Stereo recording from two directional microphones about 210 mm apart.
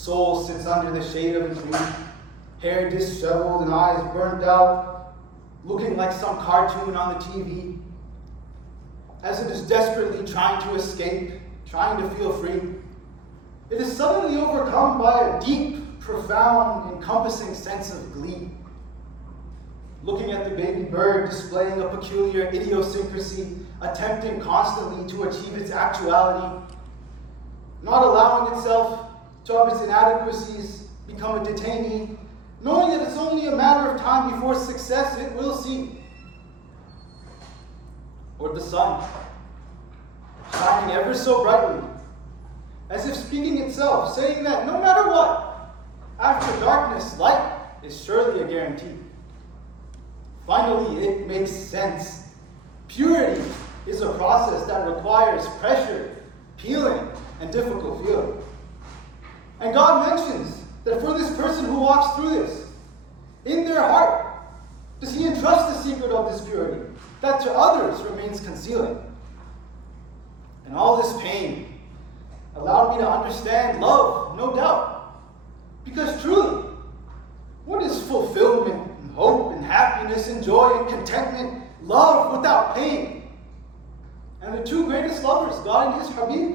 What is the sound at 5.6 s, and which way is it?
A man's voice, 25° right (ahead or behind).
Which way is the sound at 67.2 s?
25° right (ahead or behind).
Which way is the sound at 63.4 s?
25° right (ahead or behind).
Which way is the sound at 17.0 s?
25° right (ahead or behind).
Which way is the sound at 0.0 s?
25° right (ahead or behind).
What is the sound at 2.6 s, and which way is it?
A man's voice, 25° right (ahead or behind).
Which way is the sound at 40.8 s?
25° right (ahead or behind).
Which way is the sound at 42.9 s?
25° right (ahead or behind).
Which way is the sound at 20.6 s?
25° right (ahead or behind).